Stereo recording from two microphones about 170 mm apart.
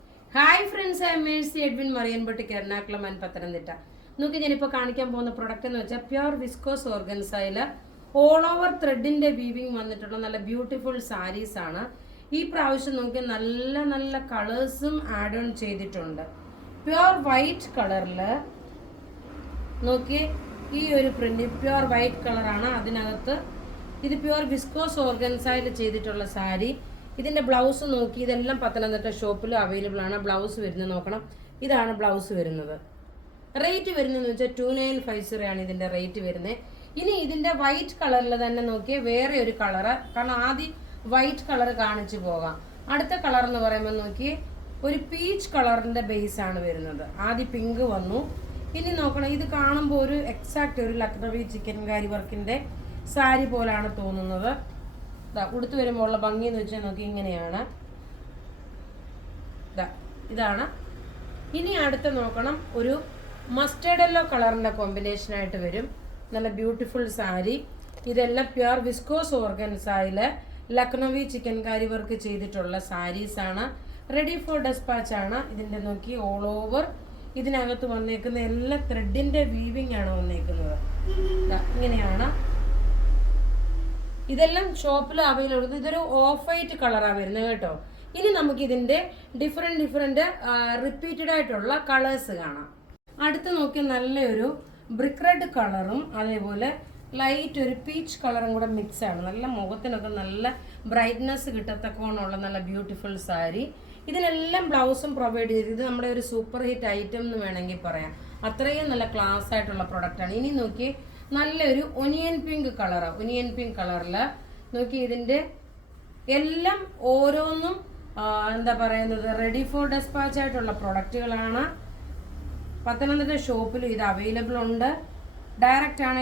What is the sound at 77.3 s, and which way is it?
A woman's voice, 25° right (ahead or behind).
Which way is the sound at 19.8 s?
20° right (ahead or behind).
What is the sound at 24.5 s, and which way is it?
A woman's voice, 20° right (ahead or behind).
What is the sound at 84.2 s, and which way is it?
A woman's voice, 35° right (ahead or behind).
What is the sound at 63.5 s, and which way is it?
A woman's voice, 30° right (ahead or behind).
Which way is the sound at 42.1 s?
20° right (ahead or behind).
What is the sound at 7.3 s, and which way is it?
A woman's voice, 20° right (ahead or behind).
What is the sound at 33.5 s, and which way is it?
A woman's voice, 25° right (ahead or behind).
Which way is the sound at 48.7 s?
20° right (ahead or behind).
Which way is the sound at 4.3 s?
20° right (ahead or behind).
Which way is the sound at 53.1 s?
15° right (ahead or behind).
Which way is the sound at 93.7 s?
25° right (ahead or behind).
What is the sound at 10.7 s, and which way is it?
A woman's voice, 20° right (ahead or behind).